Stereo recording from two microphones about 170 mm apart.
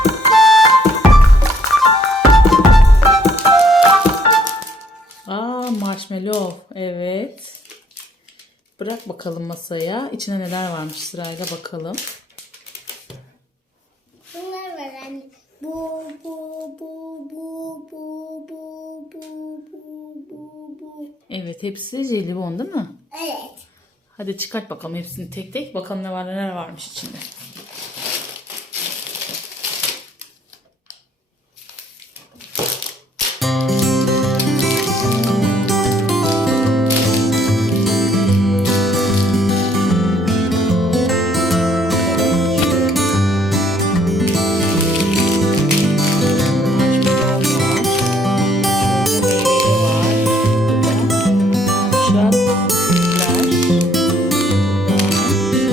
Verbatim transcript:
Aa, marshmallow. Evet. Bırak bakalım masaya. İçine neler varmış sırayla bakalım. Bunlar var anne. Bu bu bu bu bu bu bu bu bu bu. Evet, hepsi jelibon değil mi? Evet. Hadi çıkart bakalım hepsini tek tek. Bakalım ne var neler varmış içinde.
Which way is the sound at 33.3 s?
Centre (ahead or behind).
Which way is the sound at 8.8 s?
30° left (ahead or behind).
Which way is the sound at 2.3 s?
Centre (ahead or behind).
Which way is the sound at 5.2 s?
30° left (ahead or behind).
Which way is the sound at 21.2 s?
30° left (ahead or behind).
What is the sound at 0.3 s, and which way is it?
Music, centre (ahead or behind).